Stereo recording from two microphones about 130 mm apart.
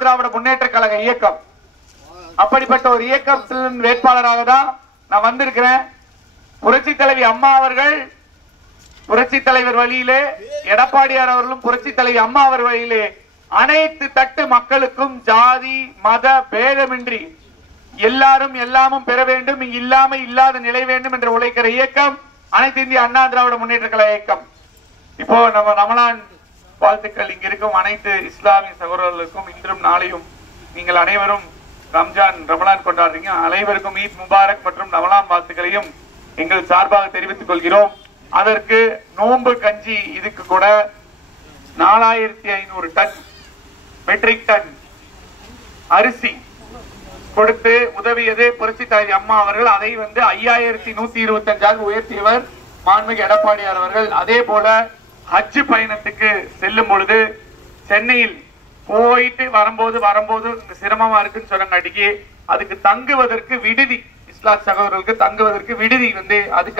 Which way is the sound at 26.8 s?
30° right (ahead or behind).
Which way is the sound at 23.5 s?
20° right (ahead or behind).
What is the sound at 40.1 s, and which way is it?
Speech, 30° right (ahead or behind).